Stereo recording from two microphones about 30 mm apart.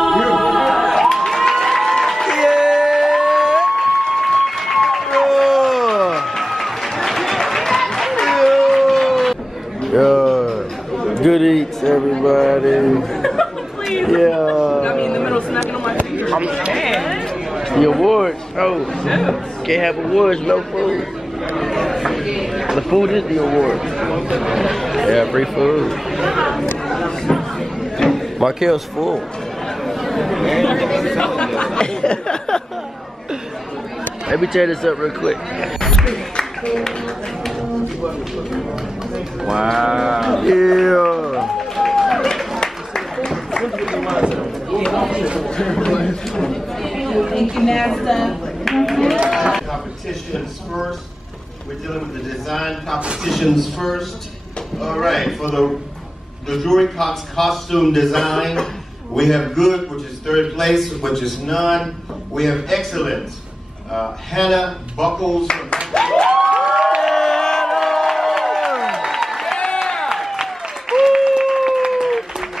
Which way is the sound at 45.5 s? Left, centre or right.
Centre.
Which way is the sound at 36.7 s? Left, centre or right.
Centre.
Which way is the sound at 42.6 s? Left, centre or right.
Left.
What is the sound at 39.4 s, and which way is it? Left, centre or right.
Speech, right.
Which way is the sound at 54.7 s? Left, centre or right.
Centre.